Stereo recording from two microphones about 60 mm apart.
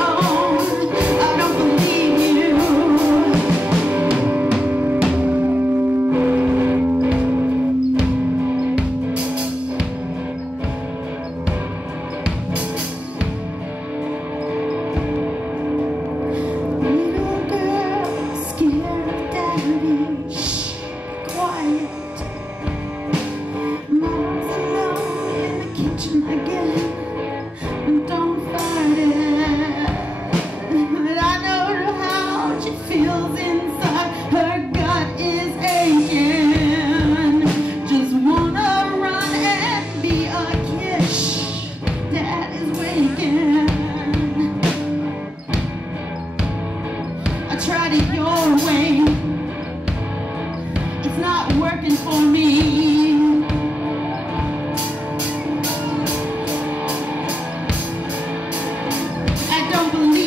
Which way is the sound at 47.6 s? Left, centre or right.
Centre.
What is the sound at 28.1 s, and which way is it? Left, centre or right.
Music, centre.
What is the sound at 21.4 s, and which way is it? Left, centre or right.
Music, centre.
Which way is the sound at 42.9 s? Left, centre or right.
Centre.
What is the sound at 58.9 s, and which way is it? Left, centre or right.
Music, centre.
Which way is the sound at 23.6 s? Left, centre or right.
Centre.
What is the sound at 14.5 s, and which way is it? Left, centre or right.
Basketball bounce, right.